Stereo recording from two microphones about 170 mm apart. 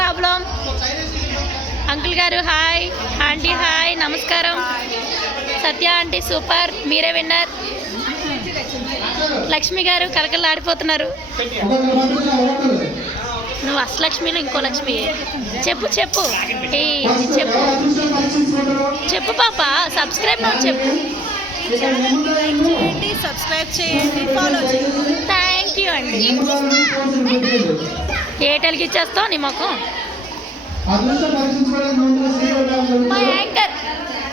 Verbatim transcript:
Problem uncle గారు hi, aunty hi, నమస్కారం. సత్య aunty super, మీరే విన్నర్. లక్ష్మి గారు కలకలాడిపోతున్నారు. నువ్వు అసలు లక్ష్మిలో ఇంకో లక్ష్మి చెప్పు చెప్పు ఏ చెప్పు చెప్పు పాప. సబ్స్క్రైబ్ నోట్ చెప్పు. సబ్స్క్రైబ్ చేయండి, ఫాలో చేయండి. థ్యాంక్ యూ అండి. ఏటెల్కి ఇచ్చేస్తావు నీ మొక్కం మా యాంకర్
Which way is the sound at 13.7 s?
Centre (ahead or behind).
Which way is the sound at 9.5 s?
5° left (ahead or behind).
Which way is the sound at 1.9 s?
5° left (ahead or behind).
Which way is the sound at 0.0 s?
15° left (ahead or behind).